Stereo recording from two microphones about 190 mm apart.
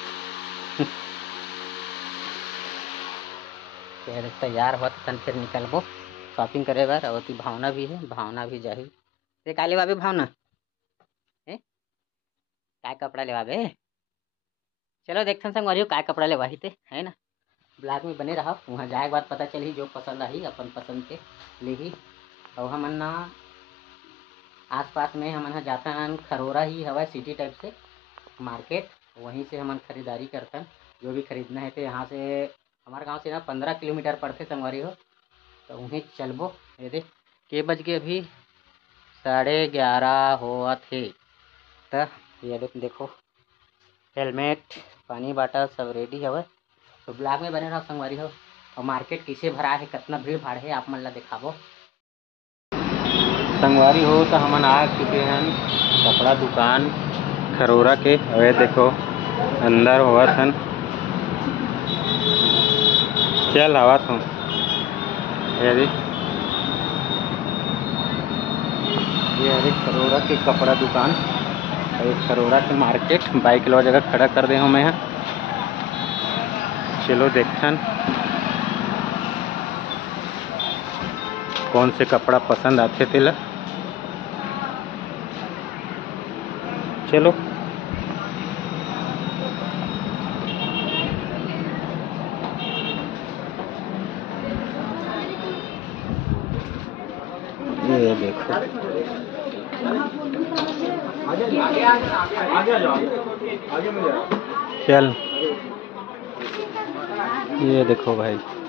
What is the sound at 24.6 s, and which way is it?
Speech, centre (ahead or behind).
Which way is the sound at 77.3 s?
10° left (ahead or behind).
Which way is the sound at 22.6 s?
Centre (ahead or behind).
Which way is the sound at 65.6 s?
5° left (ahead or behind).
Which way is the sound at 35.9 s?
Centre (ahead or behind).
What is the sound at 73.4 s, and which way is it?
Speech, 5° left (ahead or behind).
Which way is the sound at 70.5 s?
10° right (ahead or behind).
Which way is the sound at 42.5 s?
5° left (ahead or behind).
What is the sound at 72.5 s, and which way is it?
Speech, 45° right (ahead or behind).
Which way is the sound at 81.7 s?
5° left (ahead or behind).